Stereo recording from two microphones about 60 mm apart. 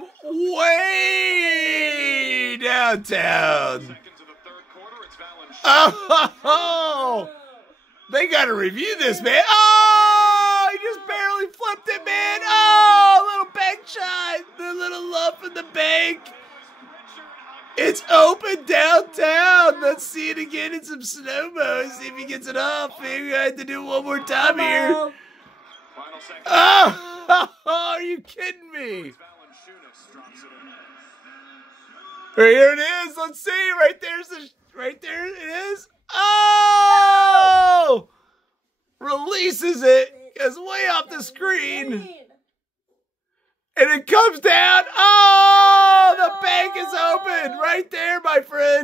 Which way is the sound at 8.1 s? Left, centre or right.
Centre.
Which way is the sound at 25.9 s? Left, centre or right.
Centre.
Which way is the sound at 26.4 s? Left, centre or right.
Centre.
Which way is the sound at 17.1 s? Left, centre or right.
Left.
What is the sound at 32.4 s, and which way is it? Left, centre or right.
Speech, centre.